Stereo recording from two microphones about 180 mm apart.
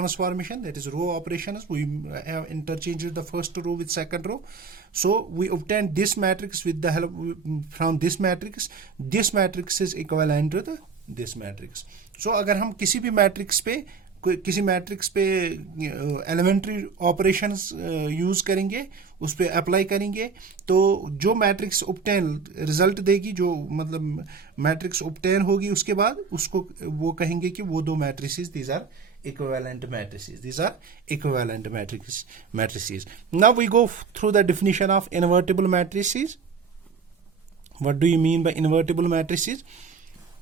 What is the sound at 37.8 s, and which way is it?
Speech, 45° right (ahead or behind).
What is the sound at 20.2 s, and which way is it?
Speech, 55° right (ahead or behind).